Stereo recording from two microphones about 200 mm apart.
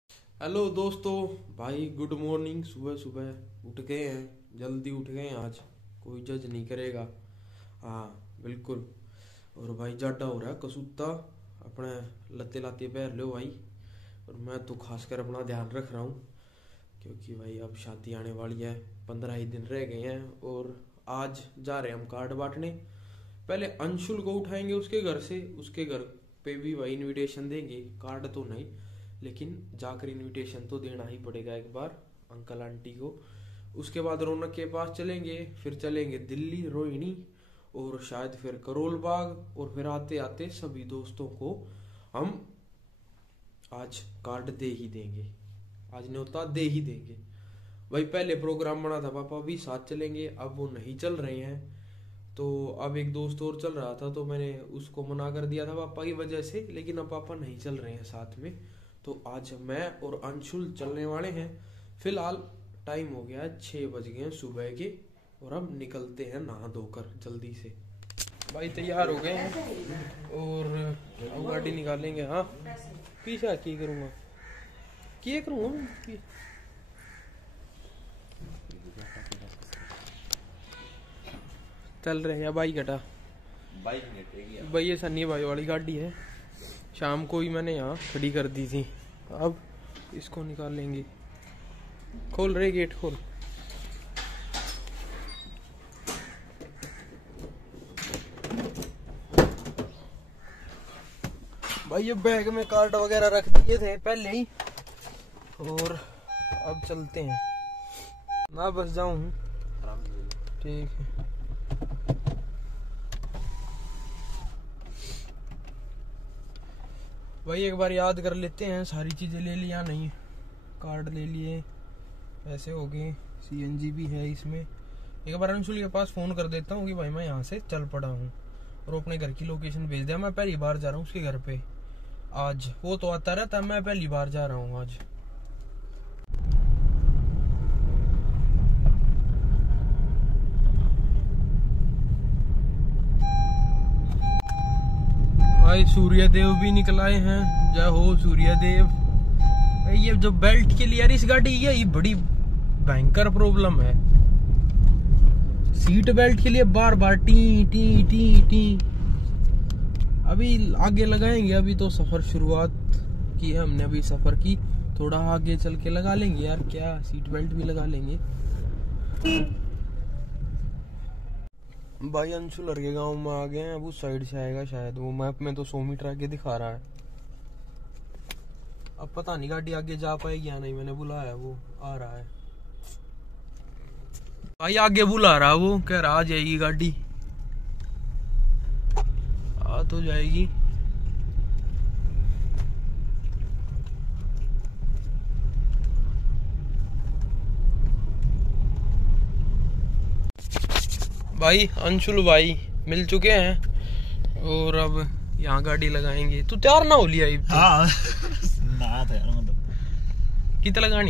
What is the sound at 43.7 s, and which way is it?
A man's voice, centre (ahead or behind).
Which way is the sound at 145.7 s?
5° right (ahead or behind).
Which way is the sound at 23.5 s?
Centre (ahead or behind).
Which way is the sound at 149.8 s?
5° right (ahead or behind).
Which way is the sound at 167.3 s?
25° right (ahead or behind).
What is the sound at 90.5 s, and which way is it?
Speech, 5° left (ahead or behind).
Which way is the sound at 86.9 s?
Centre (ahead or behind).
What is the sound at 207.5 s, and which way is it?
Speech, 35° right (ahead or behind).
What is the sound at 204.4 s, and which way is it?
Speech, 30° right (ahead or behind).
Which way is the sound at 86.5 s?
15° right (ahead or behind).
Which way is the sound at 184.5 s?
10° right (ahead or behind).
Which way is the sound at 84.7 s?
5° right (ahead or behind).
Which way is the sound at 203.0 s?
10° right (ahead or behind).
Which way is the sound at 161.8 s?
25° right (ahead or behind).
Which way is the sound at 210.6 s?
5° right (ahead or behind).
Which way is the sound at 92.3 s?
Centre (ahead or behind).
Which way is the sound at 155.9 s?
Centre (ahead or behind).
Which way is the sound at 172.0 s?
15° right (ahead or behind).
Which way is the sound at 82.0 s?
5° left (ahead or behind).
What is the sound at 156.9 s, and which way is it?
Speech, 50° right (ahead or behind).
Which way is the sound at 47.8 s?
Centre (ahead or behind).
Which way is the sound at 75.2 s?
5° right (ahead or behind).